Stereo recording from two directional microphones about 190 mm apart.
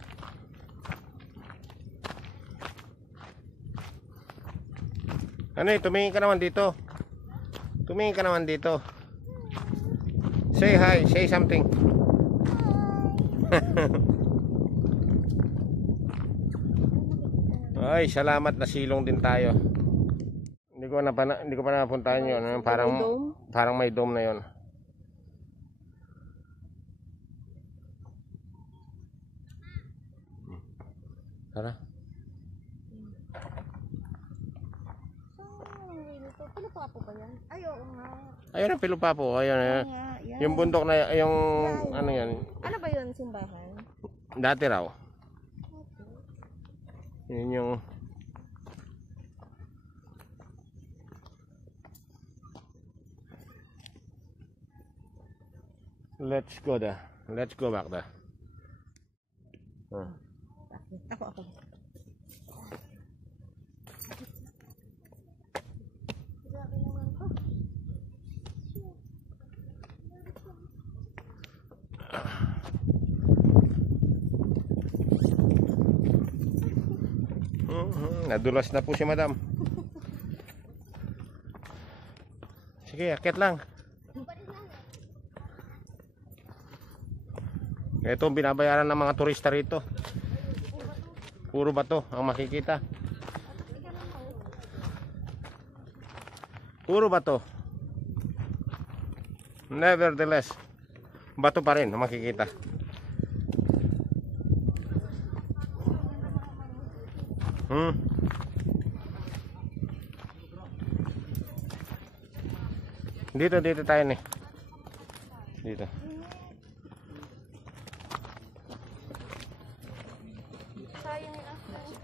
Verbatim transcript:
Ano eh, tumingin ka naman dito. Tumingin ka naman dito. Say hi, say something. Ay, salamat, nasilong din tayo. Hindi ko na pa hindi ko pa napuntahan 'yon, parang parang may dome na 'yon. Tara. Pilupapo ba yan? Ay, oo nga. Ayun ang Pilupapo. Ayun, ayun. Yung bundok na, yung yeah, ano yan. Ano ba yun, simbahan? Dati raw. Okay. Yun yung... Let's go da. Let's go back da. Huh. Ako, ako. Nadulas na po si madam. Sige, akit lang. Ito ang binabayaran ng mga turista rito. Puro bato ang makikita. Puro bato. Nevertheless, bato pa rin ang makikita. Hmm. Dito, dito tayo nih. Dito.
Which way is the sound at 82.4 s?
Centre (ahead or behind).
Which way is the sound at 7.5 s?
Centre (ahead or behind).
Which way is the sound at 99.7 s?
Centre (ahead or behind).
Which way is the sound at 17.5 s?
Centre (ahead or behind).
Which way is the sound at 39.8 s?
45° right (ahead or behind).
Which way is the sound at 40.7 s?
10° left (ahead or behind).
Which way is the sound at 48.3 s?
Centre (ahead or behind).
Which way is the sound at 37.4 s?
15° right (ahead or behind).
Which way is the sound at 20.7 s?
10° left (ahead or behind).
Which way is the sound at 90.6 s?
Centre (ahead or behind).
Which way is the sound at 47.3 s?
15° left (ahead or behind).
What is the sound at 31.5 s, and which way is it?
A man's voice, 20° left (ahead or behind).